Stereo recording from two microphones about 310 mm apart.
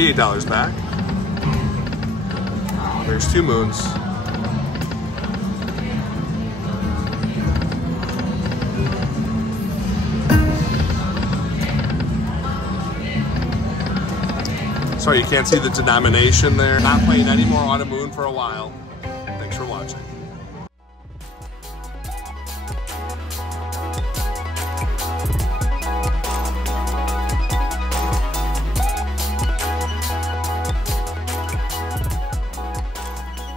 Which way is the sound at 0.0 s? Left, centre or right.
Centre.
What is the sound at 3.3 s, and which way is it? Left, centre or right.
Speech, centre.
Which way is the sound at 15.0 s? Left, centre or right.
Centre.